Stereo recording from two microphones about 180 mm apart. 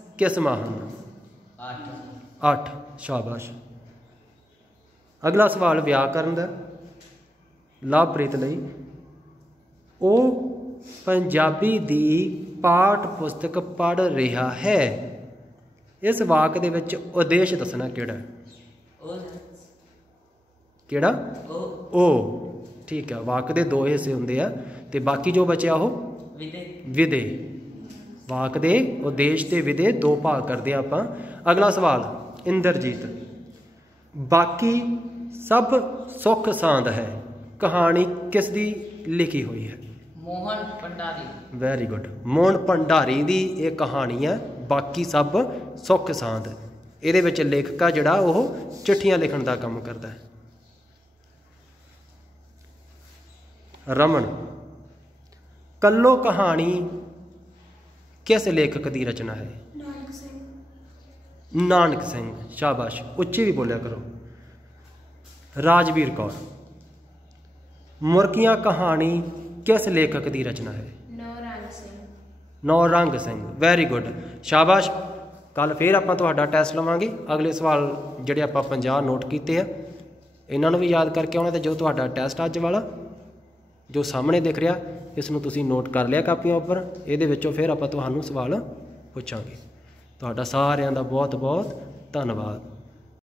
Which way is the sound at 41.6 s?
5° right (ahead or behind).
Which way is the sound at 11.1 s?
10° right (ahead or behind).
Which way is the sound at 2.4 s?
5° right (ahead or behind).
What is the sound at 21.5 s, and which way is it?
A man's voice, 10° left (ahead or behind).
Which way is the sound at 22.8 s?
5° right (ahead or behind).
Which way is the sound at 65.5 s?
10° right (ahead or behind).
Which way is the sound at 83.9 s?
Centre (ahead or behind).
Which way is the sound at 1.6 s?
10° left (ahead or behind).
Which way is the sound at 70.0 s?
10° right (ahead or behind).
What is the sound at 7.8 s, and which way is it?
Mantra, 10° right (ahead or behind).